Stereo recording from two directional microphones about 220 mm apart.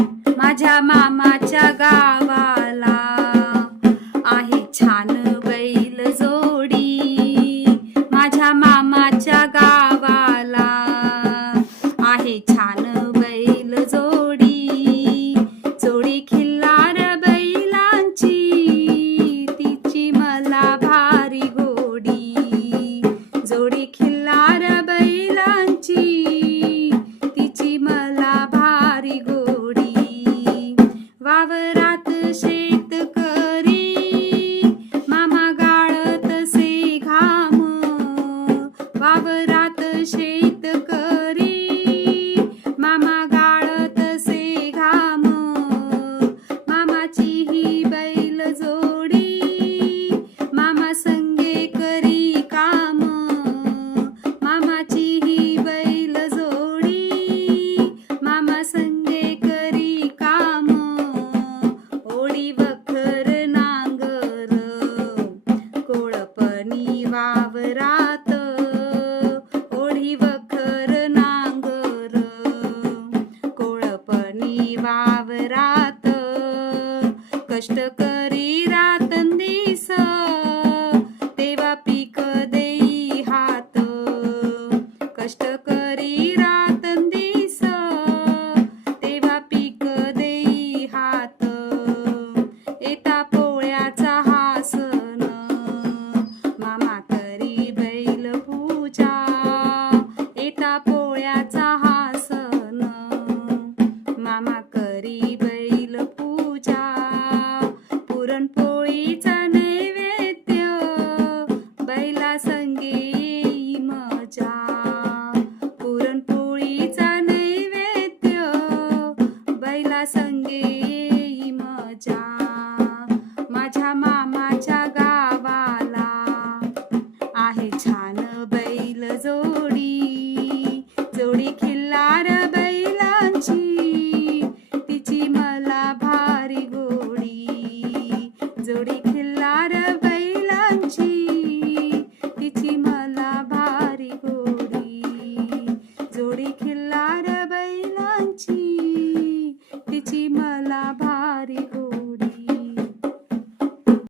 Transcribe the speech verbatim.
माझ्या मामाच्या गावाला आहे छान बैल जोडी, माझ्या मामाच्या गावाला आहे छान बैल जोडी, जोडी खिल्लार बैलांची तिची मला भारी गोडी, जोडी खिल्लार बैलांची तिची मला भारी गोडी, वावरात शेतकरी मामा गाळत से घाम, वावरात शेतकरी मामा गाळत से घाम, मामाची ही बैल जोडी मामा संगे करी काम, मामाची ही बैल जोडी मामा संगे करी काम, ओढी वखर नांगर कोळपणी वावरात, ओढी वखर नांगर कोळपणी वावरात, कष्ट करी रातंदिस तेव्हा पीक देई हात, कष्ट करी रातंदिस तेव्हा पीक देई हात, येता पोळ्याचा हा सण मामा करी बैल पूजा, येता पोळ्याचा हा सण मामा करी बैल पूजा, पुरणपोळीचा नैवेद्य बैला संगे मजा, पुरणपोळीचा नैवेद्य बैला संगे मजा, माझ्या मामाच्या गावाला आहे छान बैल जोडी, जोडी खिल्लार बैलांची तिची मला भारी गोडी, जोडी खिल्लार बैलांची तिची मला भारी गोडी, जोडी खिल्लार बैलांची तिची मला भारी गोडी.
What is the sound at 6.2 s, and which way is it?
Music, 50° right (ahead or behind).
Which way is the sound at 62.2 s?
50° right (ahead or behind).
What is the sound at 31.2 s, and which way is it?
Music, 50° right (ahead or behind).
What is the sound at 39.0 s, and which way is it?
Music, 50° right (ahead or behind).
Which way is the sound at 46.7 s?
50° right (ahead or behind).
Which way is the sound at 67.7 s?
55° right (ahead or behind).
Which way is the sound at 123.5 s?
50° right (ahead or behind).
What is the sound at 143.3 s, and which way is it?
Music, 50° right (ahead or behind).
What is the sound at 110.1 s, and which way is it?
Music, 50° right (ahead or behind).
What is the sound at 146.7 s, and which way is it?
Child singing, 55° right (ahead or behind).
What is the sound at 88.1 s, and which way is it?
Music, 55° right (ahead or behind).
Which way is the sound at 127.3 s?
50° right (ahead or behind).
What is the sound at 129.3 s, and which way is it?
Music, 50° right (ahead or behind).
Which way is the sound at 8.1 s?
50° right (ahead or behind).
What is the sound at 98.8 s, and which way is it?
Music, 50° right (ahead or behind).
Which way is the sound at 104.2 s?
50° right (ahead or behind).